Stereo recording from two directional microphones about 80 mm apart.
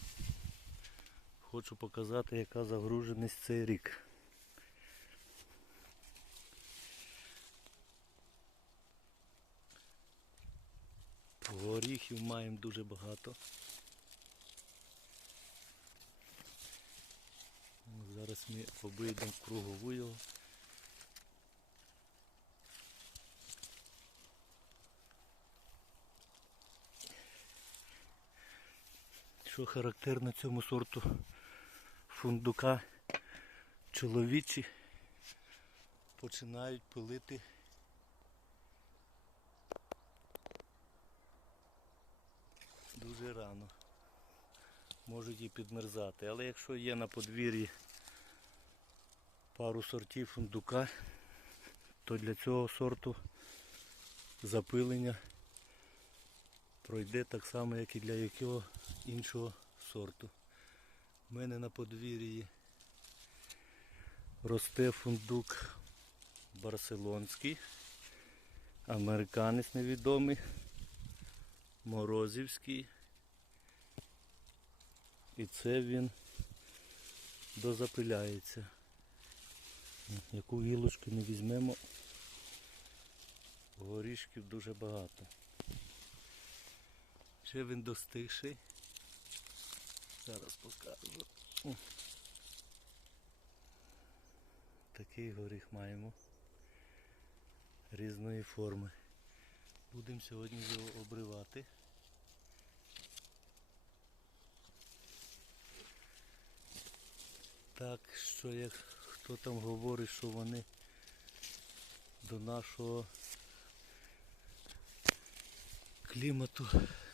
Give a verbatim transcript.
Хочу показати, яка загруженість цей рік. Горіхів маємо дуже багато. Зараз ми обійдемо кругову його. Що характерно цьому сорту фундука, чоловічі починають пилити дуже рано. Можуть і підмерзати. Але якщо є на подвір'ї пару сортів фундука, то для цього сорту запилення пройде так само, як і для якого іншого сорту. У мене на подвір'ї росте фундук барселонський, американець невідомий, морозівський. І це він дозапиляється. Яку гілочку не візьмемо, горішків дуже багато. Ще він достигший. Зараз покажу. О. Такий горіх маємо різної форми. Будемо сьогодні його обривати. Так що, як хто там говорить, що вони до нашого клімату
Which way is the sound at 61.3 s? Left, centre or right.
Centre.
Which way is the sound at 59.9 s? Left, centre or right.
Centre.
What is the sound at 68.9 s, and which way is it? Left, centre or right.
Speech, right.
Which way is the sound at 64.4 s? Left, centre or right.
Right.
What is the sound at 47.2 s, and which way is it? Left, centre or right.
Speech, centre.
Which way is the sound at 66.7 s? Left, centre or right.
Centre.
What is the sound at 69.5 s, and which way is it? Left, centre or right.
Speech, right.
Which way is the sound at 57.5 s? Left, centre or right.
Centre.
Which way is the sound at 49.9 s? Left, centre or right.
Right.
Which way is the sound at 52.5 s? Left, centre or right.
Right.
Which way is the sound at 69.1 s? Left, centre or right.
Centre.